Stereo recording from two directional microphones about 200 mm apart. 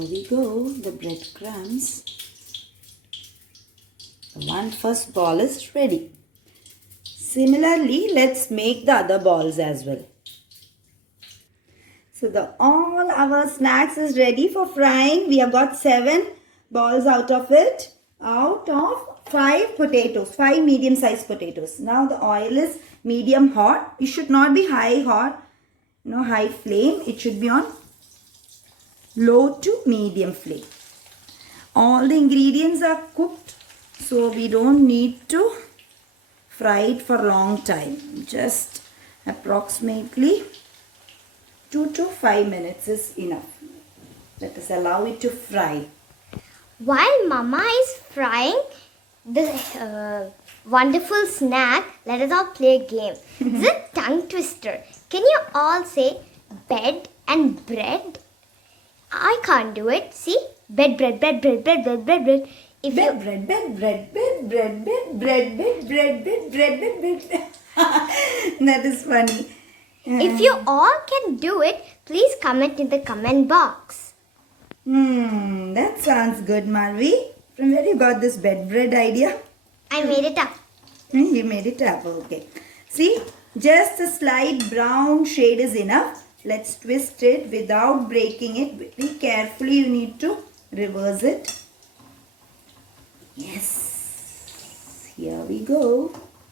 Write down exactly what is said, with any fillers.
Here we go, the breadcrumbs. The one first ball is ready. Similarly, let's make the other balls as well. So the all our snacks is ready for frying. We have got seven balls out of it, out of five potatoes, five medium sized potatoes. Now the oil is medium hot. It should not be high hot, no high flame. It should be on low to medium flame. All the ingredients are cooked, so we don't need to fry it for a long time. Just approximately two to five minutes is enough. Let us allow it to fry. While Mama is frying the uh, wonderful snack, let us all play a game. It's a tongue twister. Can you all say bed and bread? I can't do it. See? Bed, bread, bread, bread, bread, bread, bread, bread. If bed, you... bread, bed, bread, bed, bread, bed, bread, bed, bread, bed, bread, bed, bread. That is funny. If you all can do it, please comment in the comment box. Hmm, that sounds good, Marvi. From where you got this bed bread idea? I made it up. You made it up, okay. See, just a slight brown shade is enough. Let's twist it without breaking it. Be carefully, you need to reverse it. Yes, here we go.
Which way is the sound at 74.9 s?
50° right (ahead or behind).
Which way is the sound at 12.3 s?
40° right (ahead or behind).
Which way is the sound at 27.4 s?
65° right (ahead or behind).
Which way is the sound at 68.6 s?
50° right (ahead or behind).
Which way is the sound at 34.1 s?
65° right (ahead or behind).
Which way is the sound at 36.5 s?
60° right (ahead or behind).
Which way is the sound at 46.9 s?
Centre (ahead or behind).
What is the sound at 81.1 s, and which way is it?
A woman's voice, 55° right (ahead or behind).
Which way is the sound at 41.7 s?
60° right (ahead or behind).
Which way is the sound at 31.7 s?
70° right (ahead or behind).